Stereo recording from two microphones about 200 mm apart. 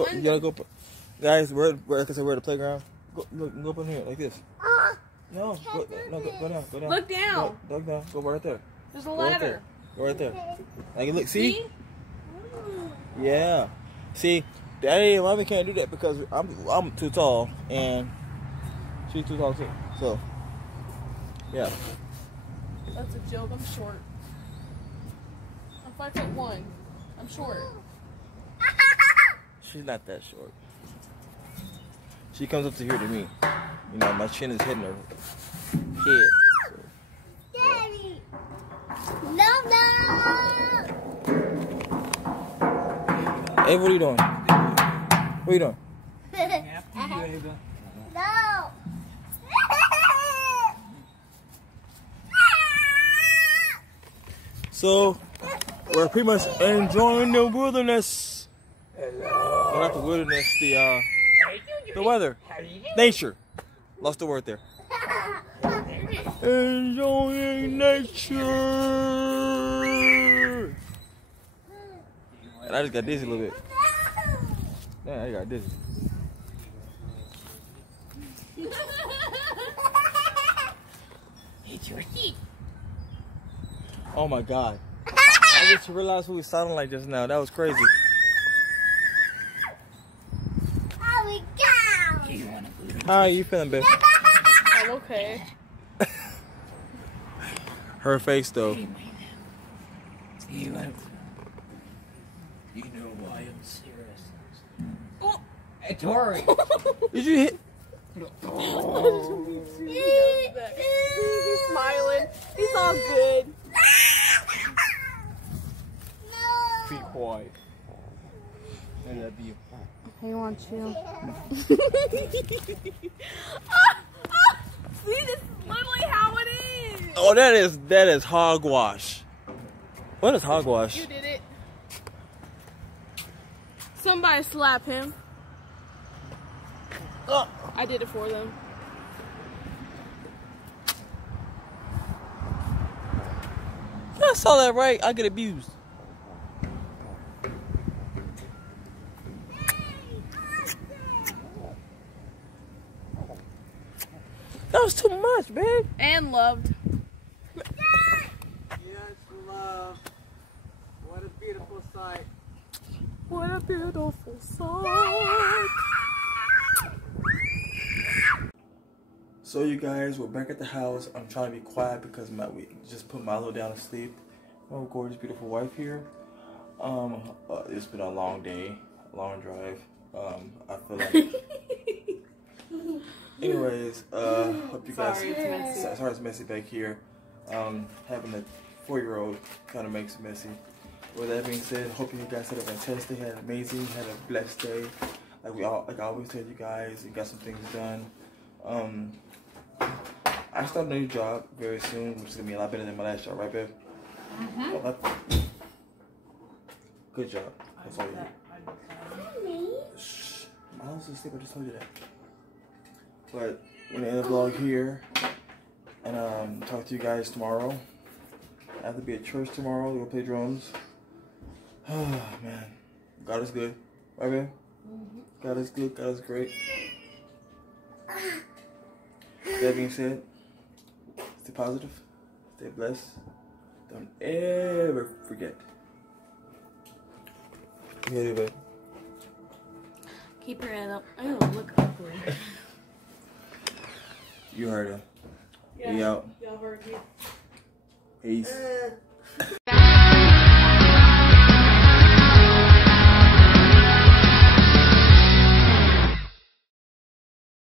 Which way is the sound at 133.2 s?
25° left (ahead or behind).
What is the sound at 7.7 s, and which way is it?
Speech, 35° right (ahead or behind).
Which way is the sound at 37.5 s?
55° left (ahead or behind).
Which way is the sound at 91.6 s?
45° right (ahead or behind).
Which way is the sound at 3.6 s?
35° right (ahead or behind).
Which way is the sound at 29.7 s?
10° right (ahead or behind).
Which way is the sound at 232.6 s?
5° right (ahead or behind).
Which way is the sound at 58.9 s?
15° left (ahead or behind).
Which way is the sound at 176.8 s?
5° left (ahead or behind).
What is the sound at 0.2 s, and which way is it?
Speech, 25° right (ahead or behind).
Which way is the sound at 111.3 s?
10° right (ahead or behind).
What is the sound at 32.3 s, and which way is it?
Speech, 5° right (ahead or behind).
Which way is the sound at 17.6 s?
30° right (ahead or behind).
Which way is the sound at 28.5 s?
50° left (ahead or behind).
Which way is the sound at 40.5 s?
50° right (ahead or behind).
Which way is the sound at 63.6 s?
Centre (ahead or behind).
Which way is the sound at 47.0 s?
5° right (ahead or behind).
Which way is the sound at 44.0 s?
15° left (ahead or behind).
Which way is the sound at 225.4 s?
5° right (ahead or behind).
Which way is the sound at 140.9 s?
20° left (ahead or behind).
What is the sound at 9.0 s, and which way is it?
A woman's voice, 15° right (ahead or behind).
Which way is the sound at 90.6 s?
Centre (ahead or behind).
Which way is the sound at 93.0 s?
25° left (ahead or behind).